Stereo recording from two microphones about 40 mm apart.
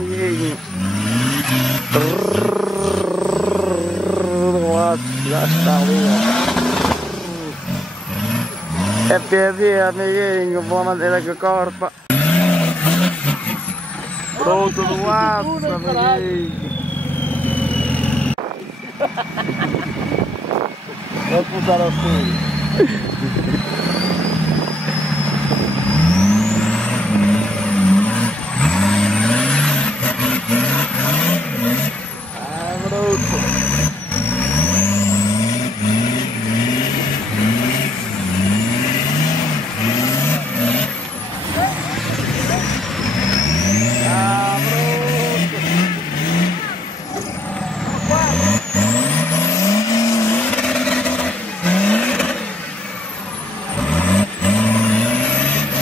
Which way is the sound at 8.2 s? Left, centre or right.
Centre.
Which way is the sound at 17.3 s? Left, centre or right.
Left.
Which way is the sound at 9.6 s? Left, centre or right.
Right.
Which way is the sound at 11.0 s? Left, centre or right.
Right.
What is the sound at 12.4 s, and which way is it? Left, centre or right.
Vehicle, left.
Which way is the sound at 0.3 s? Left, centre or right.
Centre.